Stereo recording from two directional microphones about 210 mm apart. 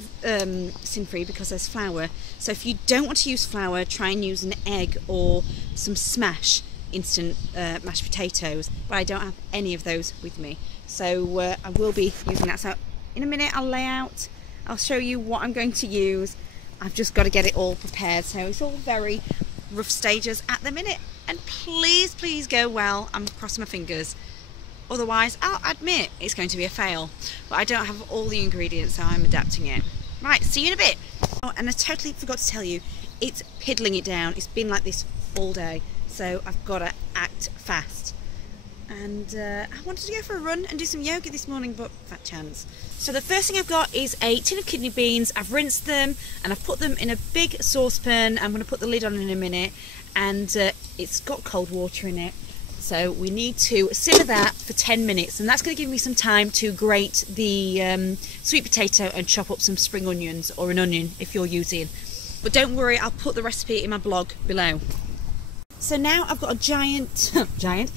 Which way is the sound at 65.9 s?
10° left (ahead or behind).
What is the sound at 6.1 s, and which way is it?
A woman's voice, centre (ahead or behind).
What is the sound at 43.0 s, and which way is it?
Speech, centre (ahead or behind).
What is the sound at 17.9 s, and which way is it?
Speech, 25° left (ahead or behind).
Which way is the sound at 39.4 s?
5° right (ahead or behind).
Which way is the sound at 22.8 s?
Centre (ahead or behind).